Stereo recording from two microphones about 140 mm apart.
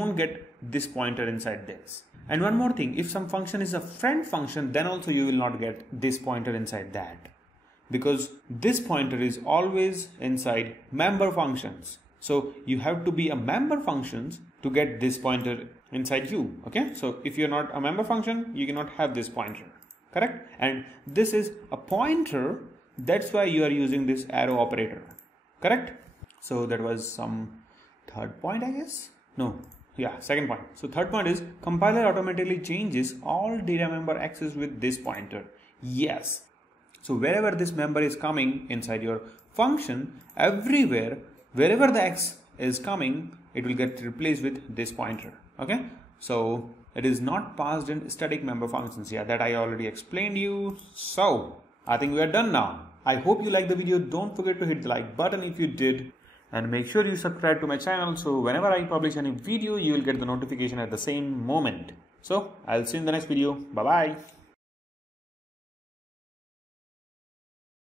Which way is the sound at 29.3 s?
10° left (ahead or behind).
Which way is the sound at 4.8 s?
25° left (ahead or behind).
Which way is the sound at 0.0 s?
15° left (ahead or behind).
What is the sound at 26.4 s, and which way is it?
Speech, 15° left (ahead or behind).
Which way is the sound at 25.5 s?
15° left (ahead or behind).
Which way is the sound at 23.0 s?
15° left (ahead or behind).